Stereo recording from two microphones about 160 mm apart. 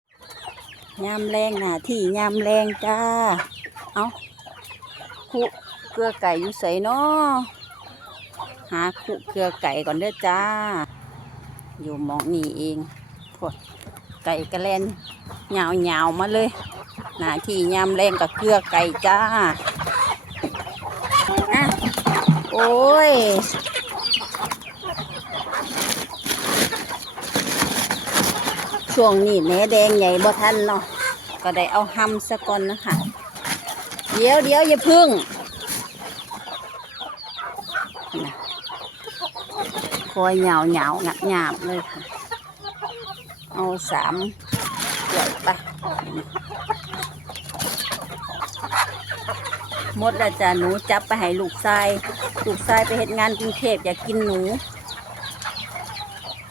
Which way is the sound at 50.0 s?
5° right (ahead or behind).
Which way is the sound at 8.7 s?
5° left (ahead or behind).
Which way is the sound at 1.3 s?
20° left (ahead or behind).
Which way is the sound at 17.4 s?
5° right (ahead or behind).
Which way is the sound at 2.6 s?
10° left (ahead or behind).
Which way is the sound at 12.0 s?
5° right (ahead or behind).